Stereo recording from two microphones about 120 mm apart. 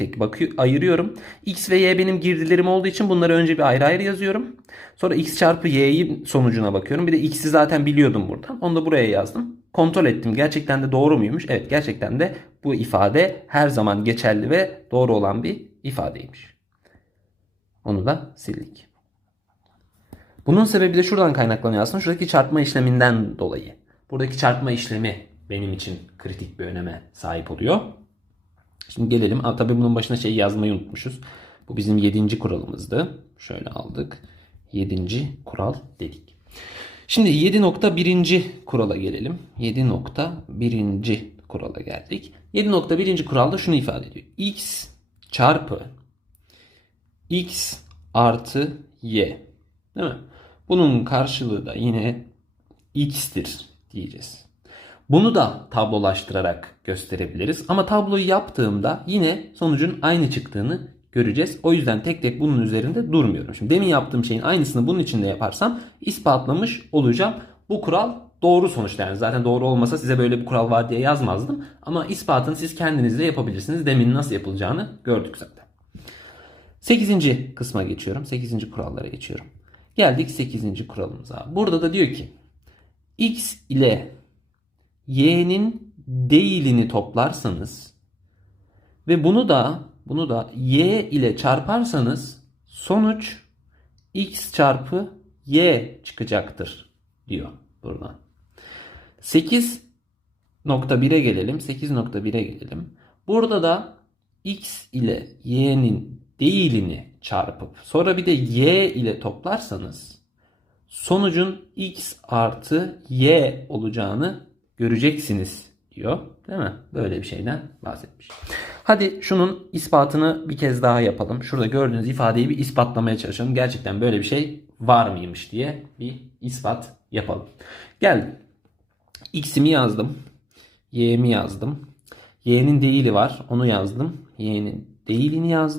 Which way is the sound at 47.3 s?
50° right (ahead or behind).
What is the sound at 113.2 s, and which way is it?
Speech, 30° right (ahead or behind).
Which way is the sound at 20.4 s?
20° right (ahead or behind).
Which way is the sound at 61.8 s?
35° right (ahead or behind).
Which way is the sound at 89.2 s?
25° right (ahead or behind).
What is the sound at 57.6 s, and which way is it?
Speech, 20° right (ahead or behind).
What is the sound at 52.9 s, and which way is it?
Speech, 35° right (ahead or behind).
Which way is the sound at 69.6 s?
15° right (ahead or behind).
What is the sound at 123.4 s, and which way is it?
Speech, 20° right (ahead or behind).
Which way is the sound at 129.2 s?
35° right (ahead or behind).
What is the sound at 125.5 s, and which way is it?
Speech, 20° right (ahead or behind).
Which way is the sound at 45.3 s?
40° right (ahead or behind).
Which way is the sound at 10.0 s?
20° right (ahead or behind).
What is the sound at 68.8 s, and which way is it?
Speech, 30° right (ahead or behind).